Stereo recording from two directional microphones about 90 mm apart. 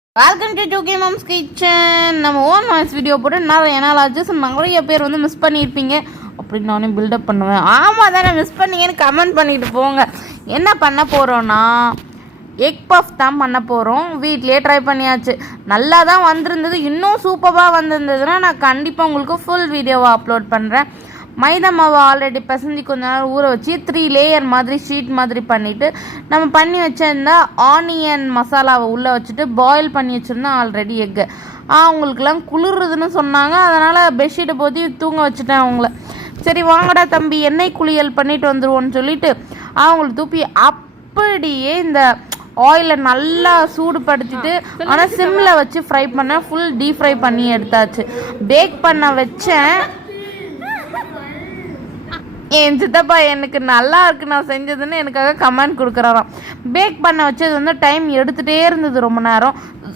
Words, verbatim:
Welcome to two K moms kitchen. நம்ம own voice video போட்டு நிறைய நாள் ஆச்சு. ஸோ நிறைய பேர் வந்து மிஸ் பண்ணியிருப்பீங்க அப்படின்னு நானே பில்டப் பண்ணுவேன். ஆமாம் தானே, மிஸ் பண்ணீங்கன்னு கமெண்ட் பண்ணிட்டு போங்க. என்ன பண்ண போகிறோன்னா எக் பஃப் தான் பண்ண போகிறோம். வீட்லேயே ட்ரை பண்ணியாச்சு, நல்லா தான் வந்திருந்தது. இன்னும் சூப்பராக வந்திருந்ததுன்னா நான் கண்டிப்பாக உங்களுக்கு ஃபுல் வீடியோவை அப்லோட் பண்ணுறேன். மைதா மாவை ஆல்ரெடி பிசைஞ்சு கொஞ்ச நேரம் ஊற வச்சு த்ரீ லேயர் மாதிரி ஷீட் மாதிரி பண்ணிவிட்டு நம்ம பண்ணி வச்சுருந்தா ஆனியன் மசாலாவை உள்ளே வச்சுட்டு பாயில் பண்ணி வச்சுருந்தேன் ஆல்ரெடி எக்கு. அவங்களுக்குலாம் குளிர்றதுன்னு சொன்னாங்க, அதனால் பெட்ஷீட்டை போற்றி தூங்க வச்சுட்டேன் அவங்கள. சரி வாங்கடா தம்பி எண்ணெய் குளியல் பண்ணிட்டு வந்துடுவோன்னு சொல்லிட்டு அவங்கள தூப்பி அப்படியே இந்த ஆயிலை நல்லா சூடுபடுத்திட்டு ஆனால் சிம்மில் வச்சு ஃப்ரை பண்ண ஃபுல் டீப் ஃப்ரை பண்ணி எடுத்தாச்சு. பேக் பண்ண வச்சேன். என் சித்தப்பா எனக்கு நல்லா இருக்கு நான் செஞ்சதுன்னு எனக்காக கமெண்ட் கொடுக்குறாராம். பேக் பண்ண வச்சது வந்து டைம் எடுத்துகிட்டே இருந்தது ரொம்ப நேரம்.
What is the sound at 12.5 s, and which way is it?
A woman's voice, 30° right (ahead or behind).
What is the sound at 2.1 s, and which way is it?
A woman's voice, 40° right (ahead or behind).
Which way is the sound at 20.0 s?
35° right (ahead or behind).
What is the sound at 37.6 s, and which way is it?
A woman's voice, 50° right (ahead or behind).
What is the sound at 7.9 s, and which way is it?
Speech, 15° right (ahead or behind).